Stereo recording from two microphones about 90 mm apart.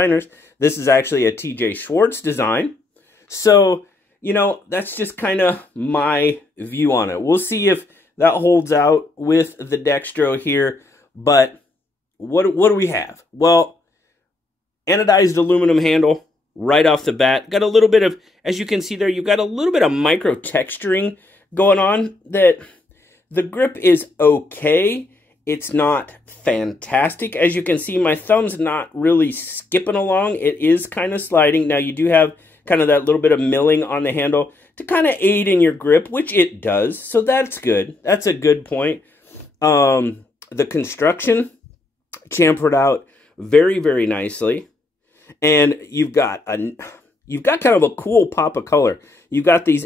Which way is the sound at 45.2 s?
30° left (ahead or behind).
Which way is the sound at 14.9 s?
40° left (ahead or behind).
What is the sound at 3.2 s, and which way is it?
Speech, 35° left (ahead or behind).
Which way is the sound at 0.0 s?
25° left (ahead or behind).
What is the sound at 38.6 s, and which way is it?
Speech, 15° left (ahead or behind).